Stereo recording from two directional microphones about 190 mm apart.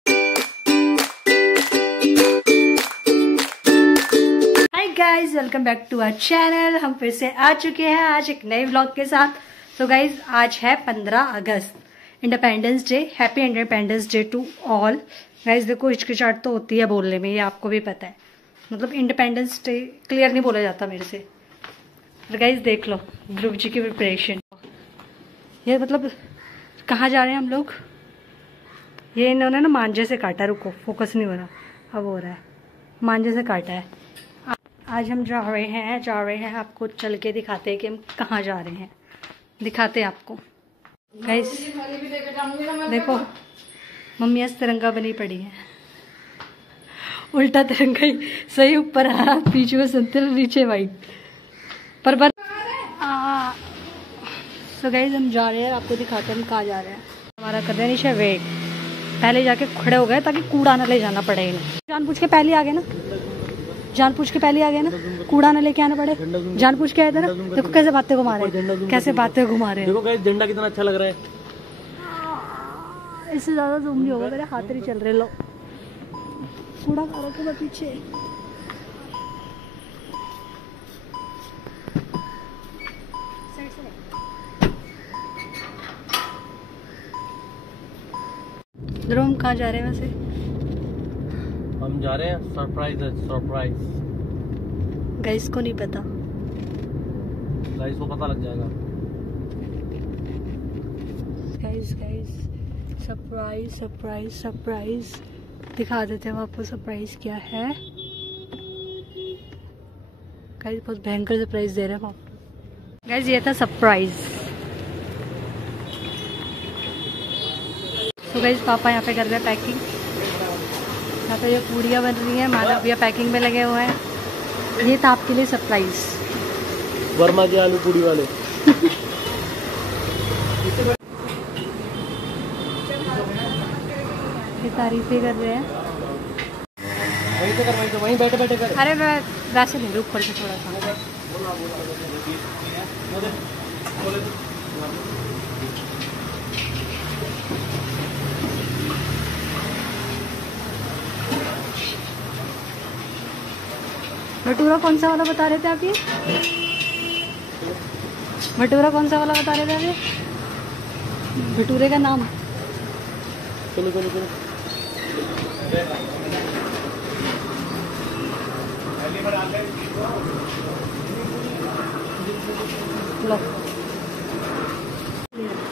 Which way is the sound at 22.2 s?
5° right (ahead or behind).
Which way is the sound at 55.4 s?
30° right (ahead or behind).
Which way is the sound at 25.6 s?
5° right (ahead or behind).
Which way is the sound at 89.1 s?
5° left (ahead or behind).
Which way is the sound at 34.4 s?
5° right (ahead or behind).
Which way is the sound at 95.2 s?
5° right (ahead or behind).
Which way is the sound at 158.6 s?
5° left (ahead or behind).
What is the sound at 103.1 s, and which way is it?
Speech, 45° right (ahead or behind).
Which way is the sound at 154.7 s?
15° right (ahead or behind).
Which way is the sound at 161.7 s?
25° right (ahead or behind).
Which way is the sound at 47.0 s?
10° right (ahead or behind).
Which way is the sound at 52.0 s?
10° right (ahead or behind).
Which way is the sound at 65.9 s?
20° right (ahead or behind).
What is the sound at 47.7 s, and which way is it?
Speech, 10° right (ahead or behind).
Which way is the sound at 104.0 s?
30° right (ahead or behind).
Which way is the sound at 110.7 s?
20° right (ahead or behind).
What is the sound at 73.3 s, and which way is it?
Speech, 15° right (ahead or behind).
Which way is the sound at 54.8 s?
15° right (ahead or behind).